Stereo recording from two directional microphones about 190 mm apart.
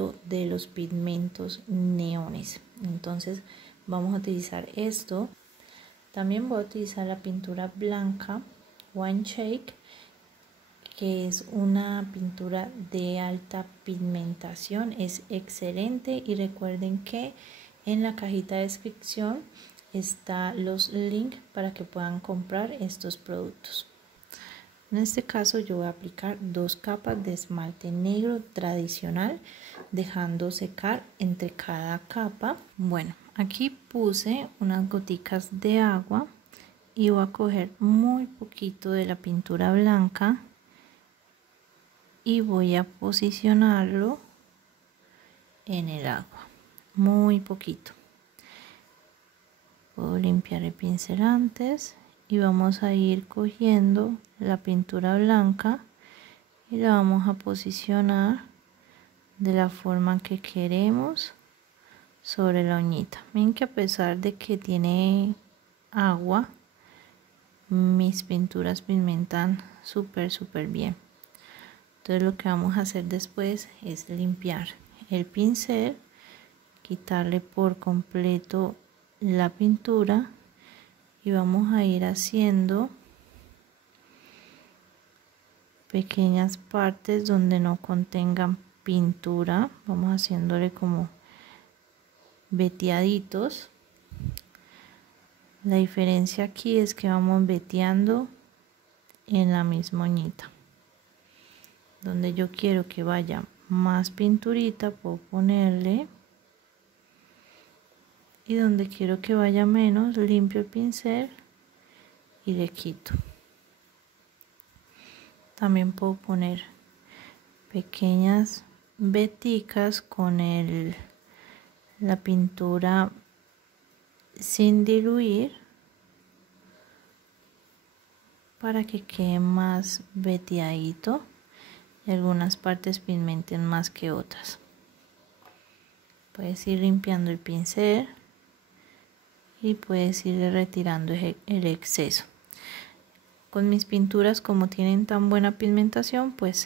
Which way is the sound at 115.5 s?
65° right (ahead or behind).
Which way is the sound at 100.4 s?
65° right (ahead or behind).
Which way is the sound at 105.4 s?
70° right (ahead or behind).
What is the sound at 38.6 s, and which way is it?
Speech, 60° right (ahead or behind).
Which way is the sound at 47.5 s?
65° right (ahead or behind).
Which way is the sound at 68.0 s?
70° right (ahead or behind).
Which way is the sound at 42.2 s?
65° right (ahead or behind).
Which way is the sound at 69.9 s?
70° right (ahead or behind).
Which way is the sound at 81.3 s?
55° right (ahead or behind).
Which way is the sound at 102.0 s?
60° right (ahead or behind).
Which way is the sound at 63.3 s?
70° right (ahead or behind).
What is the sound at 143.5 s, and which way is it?
Speech, 60° right (ahead or behind).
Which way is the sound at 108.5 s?
60° right (ahead or behind).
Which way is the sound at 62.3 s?
65° right (ahead or behind).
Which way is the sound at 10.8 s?
30° right (ahead or behind).